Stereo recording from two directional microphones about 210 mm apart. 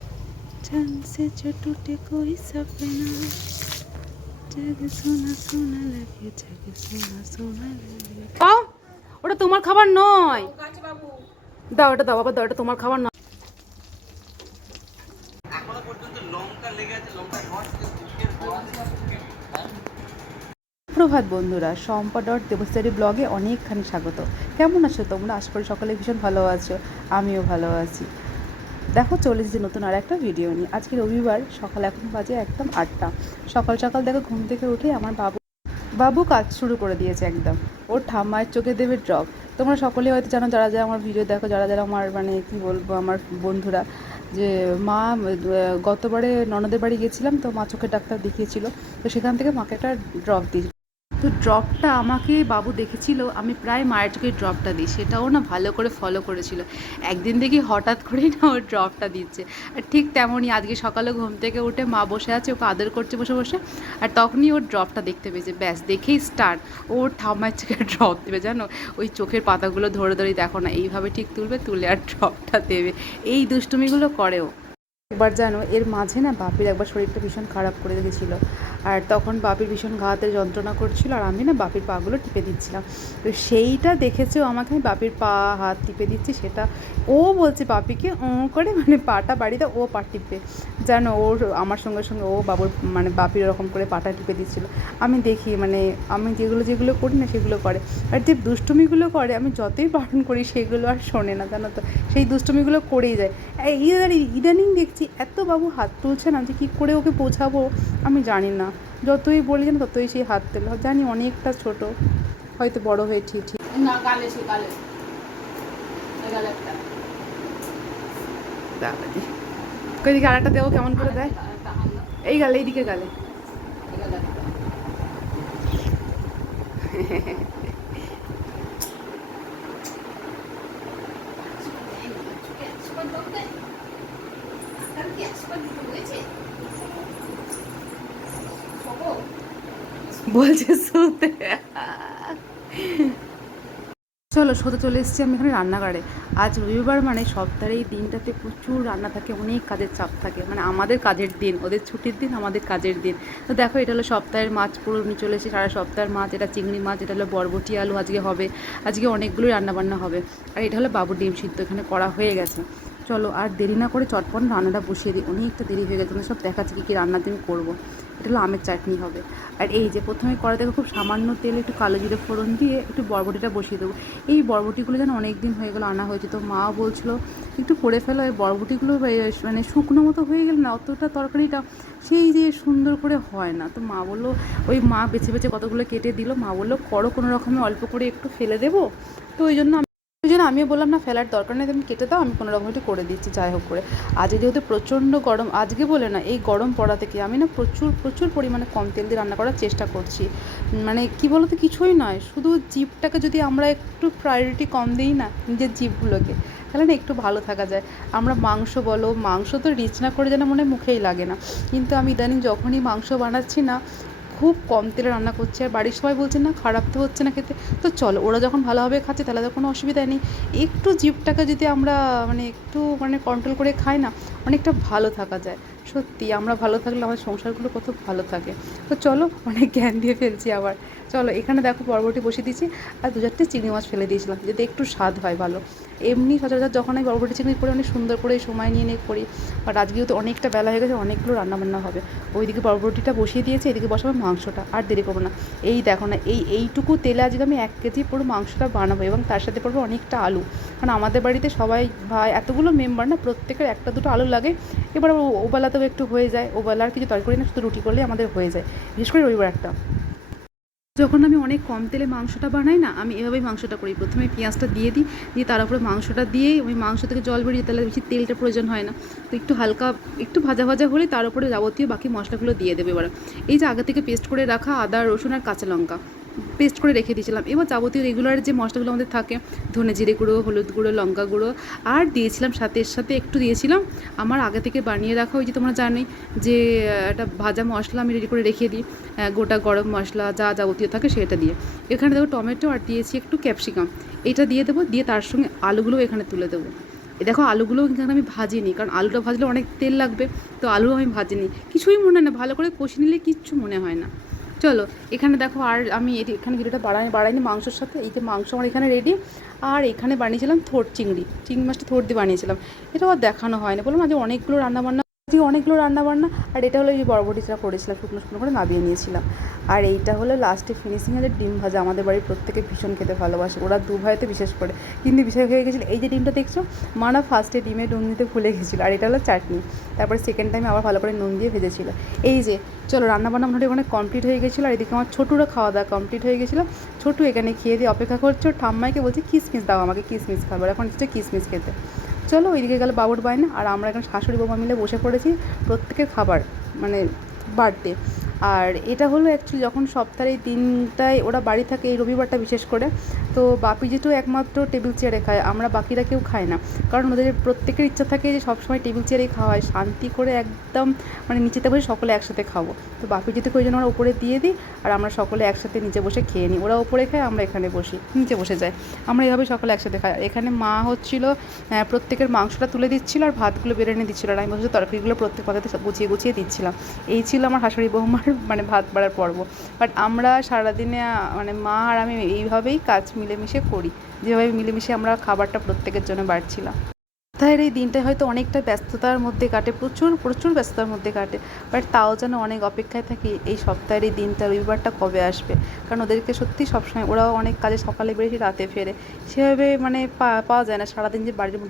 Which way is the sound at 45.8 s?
20° right (ahead or behind).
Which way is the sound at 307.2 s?
15° left (ahead or behind).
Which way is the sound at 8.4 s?
5° left (ahead or behind).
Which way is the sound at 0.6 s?
Centre (ahead or behind).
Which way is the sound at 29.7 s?
5° left (ahead or behind).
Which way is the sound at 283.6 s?
Centre (ahead or behind).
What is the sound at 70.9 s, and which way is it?
Speech, 5° left (ahead or behind).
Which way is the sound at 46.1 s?
5° left (ahead or behind).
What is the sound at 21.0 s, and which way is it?
Speech, 5° left (ahead or behind).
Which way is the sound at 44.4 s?
5° left (ahead or behind).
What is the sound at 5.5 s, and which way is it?
Speech, 15° left (ahead or behind).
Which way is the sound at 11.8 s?
10° left (ahead or behind).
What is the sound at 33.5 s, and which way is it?
Speech, 5° left (ahead or behind).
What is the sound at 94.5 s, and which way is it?
A woman's voice, 10° left (ahead or behind).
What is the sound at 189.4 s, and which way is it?
A woman's voice, 5° left (ahead or behind).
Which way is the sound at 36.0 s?
5° left (ahead or behind).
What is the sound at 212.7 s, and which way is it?
Speech, 10° left (ahead or behind).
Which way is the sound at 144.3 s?
10° left (ahead or behind).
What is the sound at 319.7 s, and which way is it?
Speech, 10° left (ahead or behind).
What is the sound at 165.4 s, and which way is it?
Speech, 15° left (ahead or behind).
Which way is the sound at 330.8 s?
10° left (ahead or behind).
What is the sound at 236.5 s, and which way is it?
A woman's voice, 5° left (ahead or behind).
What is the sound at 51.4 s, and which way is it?
A woman's voice, 10° left (ahead or behind).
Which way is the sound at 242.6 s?
5° left (ahead or behind).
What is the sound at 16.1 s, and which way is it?
Vehicle, 15° left (ahead or behind).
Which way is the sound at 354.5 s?
10° left (ahead or behind).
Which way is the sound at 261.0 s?
5° left (ahead or behind).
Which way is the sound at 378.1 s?
5° left (ahead or behind).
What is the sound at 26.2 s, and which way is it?
Speech, 10° left (ahead or behind).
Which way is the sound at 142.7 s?
5° right (ahead or behind).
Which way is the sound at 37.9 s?
5° left (ahead or behind).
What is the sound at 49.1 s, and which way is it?
A woman's voice, 5° left (ahead or behind).